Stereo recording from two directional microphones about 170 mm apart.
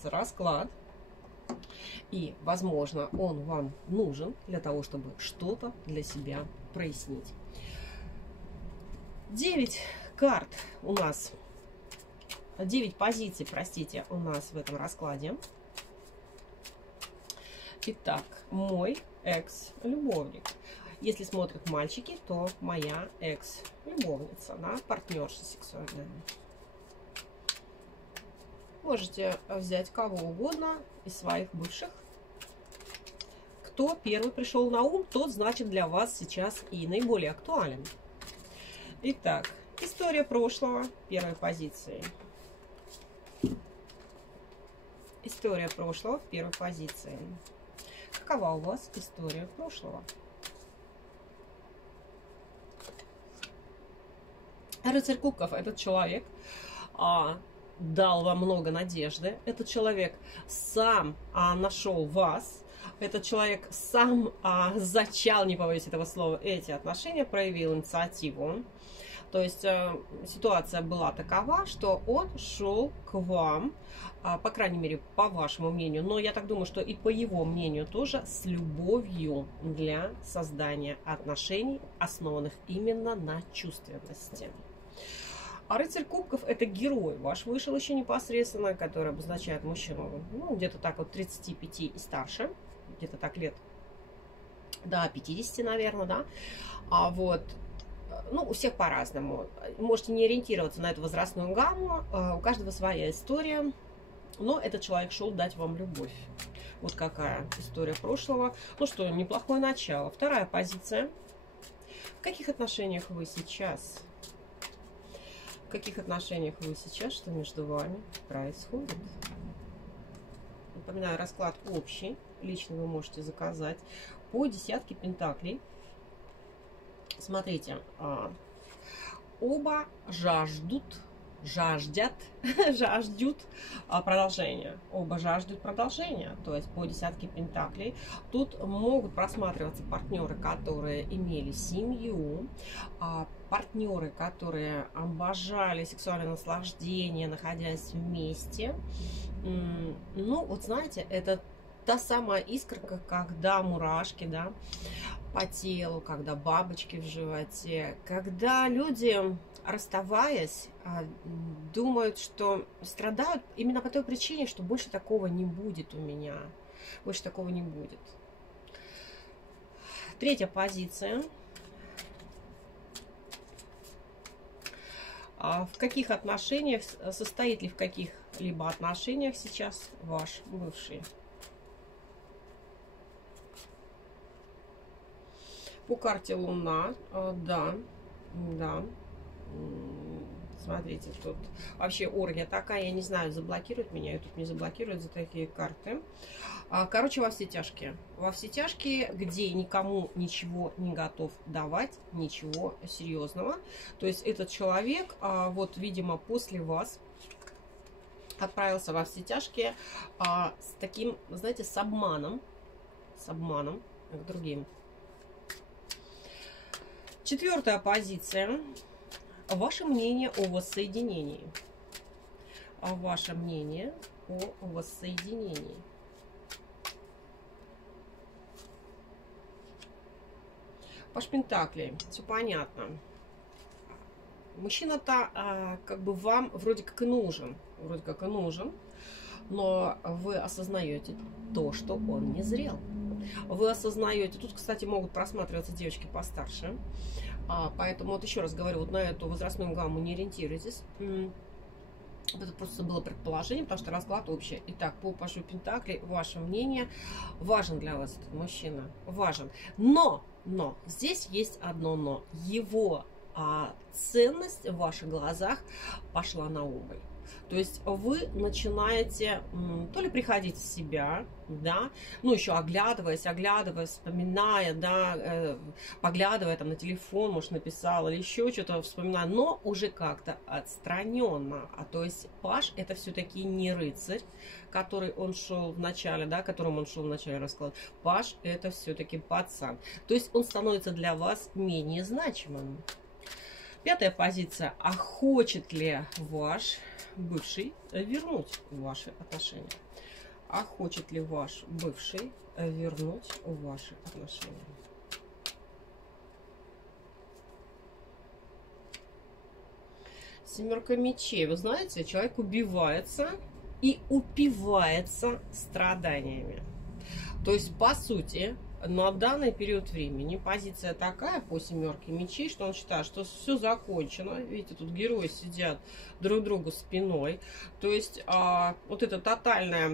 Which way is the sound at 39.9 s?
45° left (ahead or behind).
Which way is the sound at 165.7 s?
45° left (ahead or behind).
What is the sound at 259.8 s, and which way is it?
Speech, 50° left (ahead or behind).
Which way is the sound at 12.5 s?
40° left (ahead or behind).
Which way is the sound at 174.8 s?
45° left (ahead or behind).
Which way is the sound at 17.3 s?
45° left (ahead or behind).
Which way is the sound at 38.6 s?
45° left (ahead or behind).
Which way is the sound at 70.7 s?
40° left (ahead or behind).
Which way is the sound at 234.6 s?
50° left (ahead or behind).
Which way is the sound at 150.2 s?
40° left (ahead or behind).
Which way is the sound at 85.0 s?
40° left (ahead or behind).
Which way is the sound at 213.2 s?
45° left (ahead or behind).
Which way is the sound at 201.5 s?
45° left (ahead or behind).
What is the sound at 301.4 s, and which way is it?
Speech, 45° left (ahead or behind).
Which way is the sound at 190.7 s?
45° left (ahead or behind).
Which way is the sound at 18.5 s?
45° left (ahead or behind).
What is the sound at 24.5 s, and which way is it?
Speech, 40° left (ahead or behind).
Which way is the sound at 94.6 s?
45° left (ahead or behind).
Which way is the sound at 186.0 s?
45° left (ahead or behind).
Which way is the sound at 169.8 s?
45° left (ahead or behind).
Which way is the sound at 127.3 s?
40° left (ahead or behind).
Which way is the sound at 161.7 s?
45° left (ahead or behind).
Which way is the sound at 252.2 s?
50° left (ahead or behind).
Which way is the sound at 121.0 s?
45° left (ahead or behind).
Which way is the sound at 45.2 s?
40° left (ahead or behind).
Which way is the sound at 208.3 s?
45° left (ahead or behind).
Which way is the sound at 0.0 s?
40° left (ahead or behind).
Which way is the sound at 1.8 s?
40° left (ahead or behind).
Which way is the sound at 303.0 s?
20° left (ahead or behind).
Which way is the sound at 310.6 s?
50° left (ahead or behind).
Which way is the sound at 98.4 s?
45° left (ahead or behind).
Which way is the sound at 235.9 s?
50° left (ahead or behind).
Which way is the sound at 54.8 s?
40° left (ahead or behind).